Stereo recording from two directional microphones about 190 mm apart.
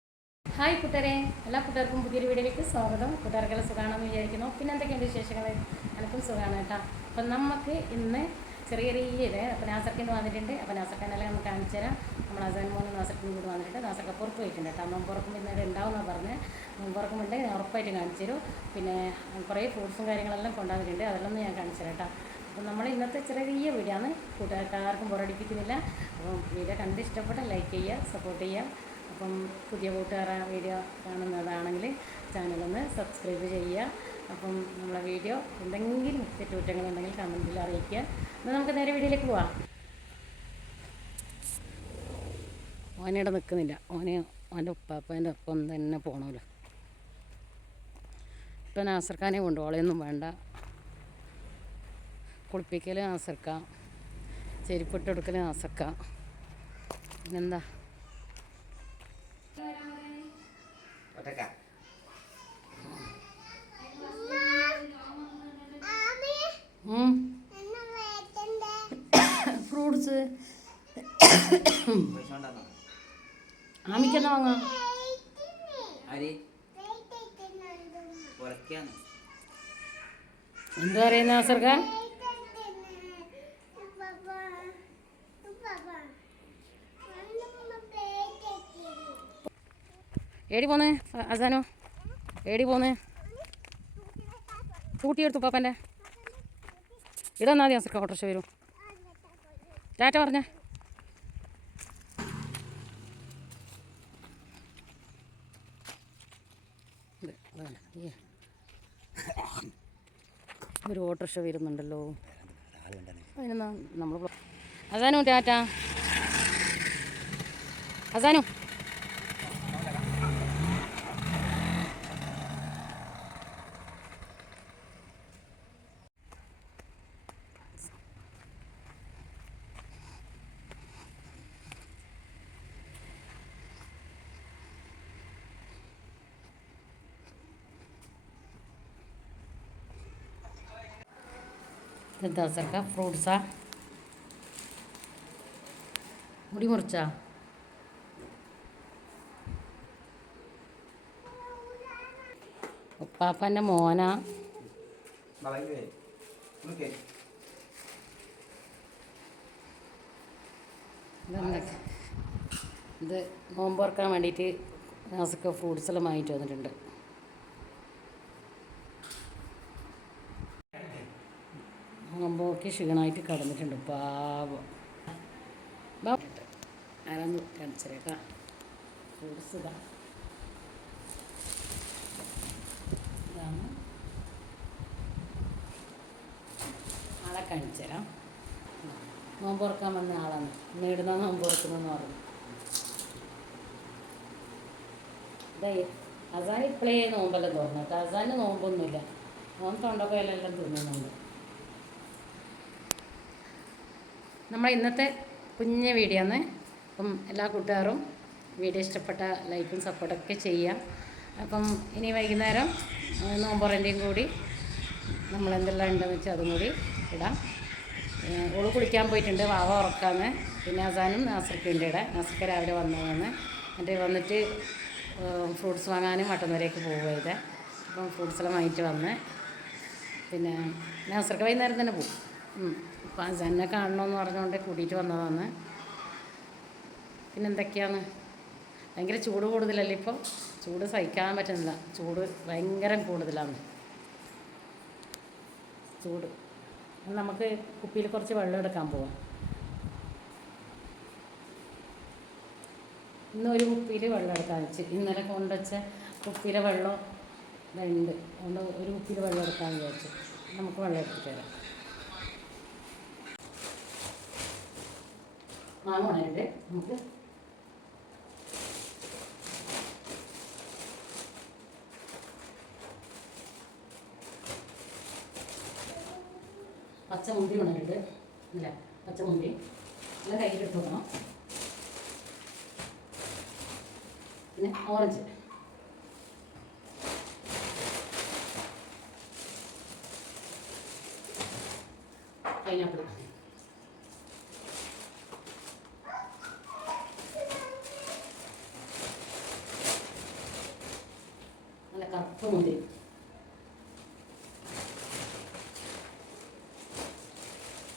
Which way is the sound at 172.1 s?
5° left (ahead or behind).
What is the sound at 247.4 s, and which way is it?
Speech, 10° right (ahead or behind).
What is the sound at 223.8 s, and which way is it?
A woman's voice, centre (ahead or behind).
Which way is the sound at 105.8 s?
20° left (ahead or behind).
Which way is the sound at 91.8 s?
Centre (ahead or behind).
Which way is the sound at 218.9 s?
Centre (ahead or behind).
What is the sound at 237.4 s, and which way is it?
Speech, 5° right (ahead or behind).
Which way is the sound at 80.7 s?
5° left (ahead or behind).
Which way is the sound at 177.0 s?
5° right (ahead or behind).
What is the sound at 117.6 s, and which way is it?
Vehicle, 20° left (ahead or behind).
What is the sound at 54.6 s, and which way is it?
Speech, centre (ahead or behind).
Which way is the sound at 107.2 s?
20° left (ahead or behind).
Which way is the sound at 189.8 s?
30° right (ahead or behind).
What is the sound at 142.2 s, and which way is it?
Speech, centre (ahead or behind).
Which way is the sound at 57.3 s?
5° right (ahead or behind).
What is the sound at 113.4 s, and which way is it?
Speech, 15° left (ahead or behind).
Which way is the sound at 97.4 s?
5° right (ahead or behind).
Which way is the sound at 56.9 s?
10° left (ahead or behind).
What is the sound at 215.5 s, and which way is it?
A woman's voice, 5° right (ahead or behind).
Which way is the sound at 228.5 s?
5° right (ahead or behind).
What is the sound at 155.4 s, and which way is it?
Speech, 5° right (ahead or behind).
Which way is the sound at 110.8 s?
5° left (ahead or behind).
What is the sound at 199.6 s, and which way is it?
A woman's voice, 35° right (ahead or behind).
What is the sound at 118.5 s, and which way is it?
Vehicle, 10° left (ahead or behind).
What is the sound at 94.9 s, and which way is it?
Speech, 10° right (ahead or behind).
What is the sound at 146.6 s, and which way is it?
Speech, centre (ahead or behind).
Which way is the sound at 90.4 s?
5° right (ahead or behind).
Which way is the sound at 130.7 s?
Centre (ahead or behind).